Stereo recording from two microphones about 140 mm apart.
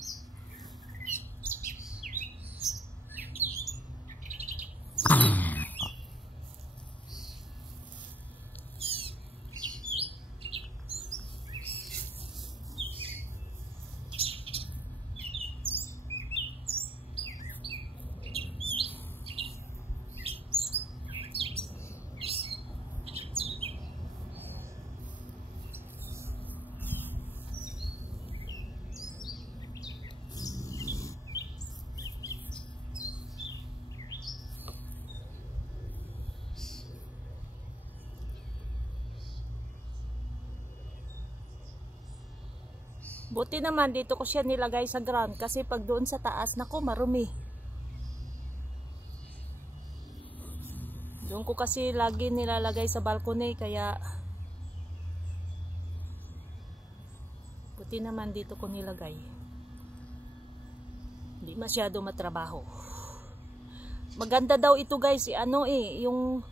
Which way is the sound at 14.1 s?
40° right (ahead or behind).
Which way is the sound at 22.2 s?
45° right (ahead or behind).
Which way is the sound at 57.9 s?
5° right (ahead or behind).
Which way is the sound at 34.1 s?
25° left (ahead or behind).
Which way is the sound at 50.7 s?
15° left (ahead or behind).